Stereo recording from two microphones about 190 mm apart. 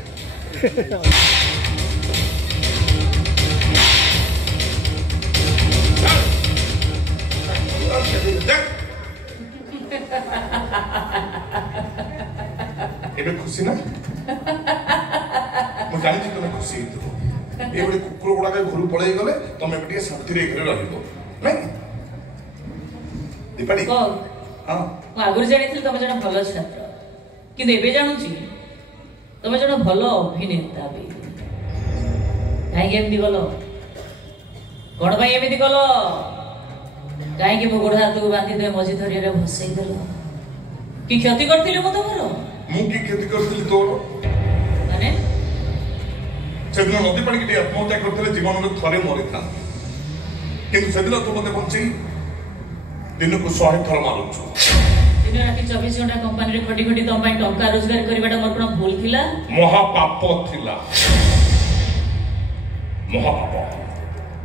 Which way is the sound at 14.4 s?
55° right (ahead or behind).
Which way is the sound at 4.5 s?
80° right.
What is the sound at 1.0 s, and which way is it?
Whip, 70° right (ahead or behind).